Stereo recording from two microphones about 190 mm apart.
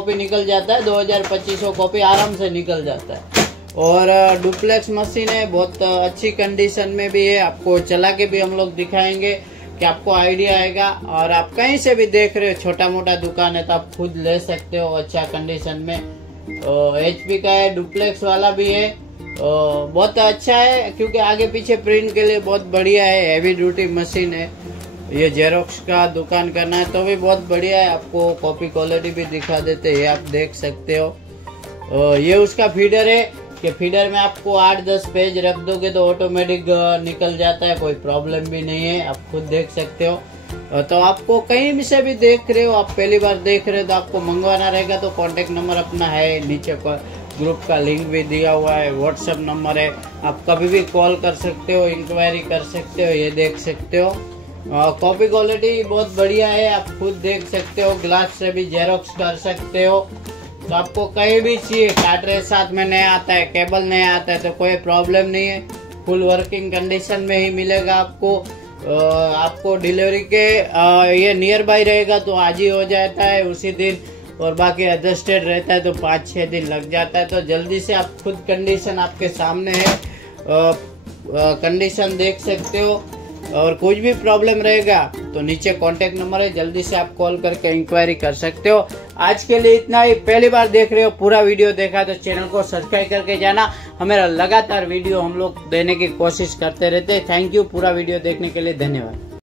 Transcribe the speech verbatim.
Copy निकल जाता है, दो हजार पच्चीस सौ कॉपी आराम से निकल जाता है। और डुप्लेक्स मशीन है, बहुत अच्छी कंडीशन में भी है। आपको चला के भी हम लोग दिखाएंगे कि आपको आइडिया आएगा। और आप कहीं से भी देख रहे हो, छोटा मोटा दुकान है तो आप खुद ले सकते हो अच्छा कंडीशन में। एचपी का है, डुप्लेक्स वाला भी है, बहुत अच्छा है क्योंकि आगे पीछे प्रिंट के लिए बहुत बढ़िया है। हैवी ड्यूटी मशीन है। ये जेरोक्स का दुकान करना है तो भी बहुत बढ़िया है। आपको कॉपी क्वालिटी भी दिखा देते हैं, आप देख सकते हो। ये उसका फीडर है कि फीडर में आपको आठ दस पेज रख दोगे तो ऑटोमेटिक निकल जाता है, कोई प्रॉब्लम भी नहीं है। आप खुद देख सकते हो। तो आपको कहीं से भी देख रहे हो, आप पहली बार देख रहे हो तो आपको मंगवाना रहेगा तो कॉन्टेक्ट नंबर अपना है, नीचे ग्रुप का लिंक भी दिया हुआ है, व्हाट्सएप नंबर है, आप कभी भी कॉल कर सकते हो, इंक्वायरी कर सकते हो। ये देख सकते हो, कॉपी क्वालिटी बहुत बढ़िया है, आप खुद देख सकते हो। ग्लास से भी जेरोक्स कर सकते हो। तो आपको कहीं भी चाहिए, कार्ट्रेज साथ में नहीं आता है, केबल नहीं आता है तो कोई प्रॉब्लम नहीं है। फुल वर्किंग कंडीशन में ही मिलेगा आपको। आपको डिलीवरी के ये नियर बाय रहेगा तो आज ही हो जाता है उसी दिन, और बाकी अदर स्टेट रहता है तो पाँच छः दिन लग जाता है। तो जल्दी से आप खुद कंडीशन आपके सामने है, कंडीशन देख सकते हो। और कुछ भी प्रॉब्लम रहेगा तो नीचे कांटेक्ट नंबर है, जल्दी से आप कॉल करके इंक्वायरी कर सकते हो। आज के लिए इतना ही। पहली बार देख रहे हो, पूरा वीडियो देखा तो चैनल को सब्सक्राइब करके जाना। हमारा लगातार वीडियो हम लोग देने की कोशिश करते रहते हैं। थैंक यू, पूरा वीडियो देखने के लिए धन्यवाद।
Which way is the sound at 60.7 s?
35° right (ahead or behind).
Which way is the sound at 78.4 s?
40° right (ahead or behind).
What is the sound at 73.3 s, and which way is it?
Speech, 45° right (ahead or behind).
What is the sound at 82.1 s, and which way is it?
Speech, 35° right (ahead or behind).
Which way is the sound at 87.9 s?
5° left (ahead or behind).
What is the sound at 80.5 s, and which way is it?
Speech, 45° right (ahead or behind).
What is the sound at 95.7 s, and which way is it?
Speech, 5° left (ahead or behind).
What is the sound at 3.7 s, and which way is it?
Speech, 45° right (ahead or behind).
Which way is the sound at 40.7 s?
45° right (ahead or behind).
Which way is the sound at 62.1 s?
45° right (ahead or behind).